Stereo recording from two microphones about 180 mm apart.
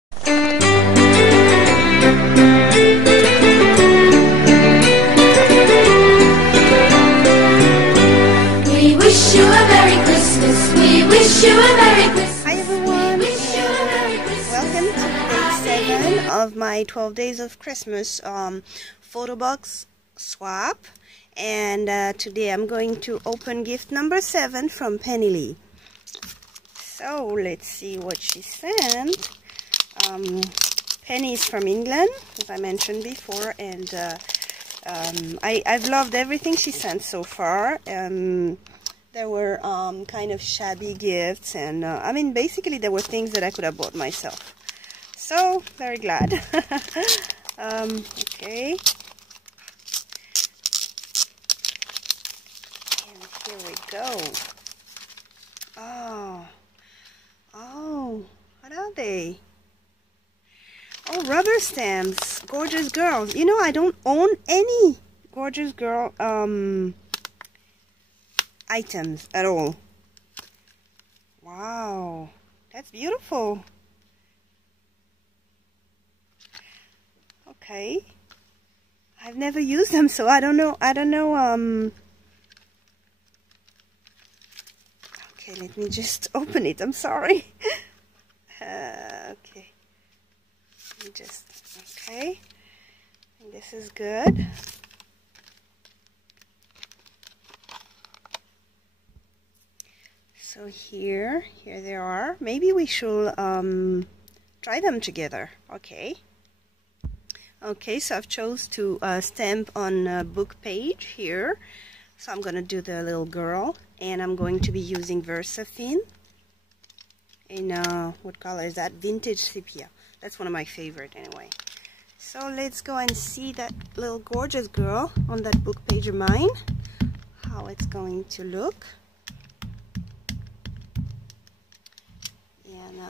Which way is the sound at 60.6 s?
Centre (ahead or behind).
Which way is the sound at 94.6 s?
5° right (ahead or behind).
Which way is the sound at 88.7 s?
10° right (ahead or behind).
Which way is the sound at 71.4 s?
5° right (ahead or behind).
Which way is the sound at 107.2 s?
10° right (ahead or behind).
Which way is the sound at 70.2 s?
10° left (ahead or behind).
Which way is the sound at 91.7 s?
Centre (ahead or behind).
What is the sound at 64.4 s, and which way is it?
Speech, 20° right (ahead or behind).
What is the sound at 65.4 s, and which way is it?
Speech, 10° right (ahead or behind).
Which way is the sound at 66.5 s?
5° right (ahead or behind).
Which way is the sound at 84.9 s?
Centre (ahead or behind).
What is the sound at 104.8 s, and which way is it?
A woman's voice, 5° left (ahead or behind).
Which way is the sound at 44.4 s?
5° right (ahead or behind).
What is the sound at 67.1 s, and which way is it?
Computer keyboard, 5° left (ahead or behind).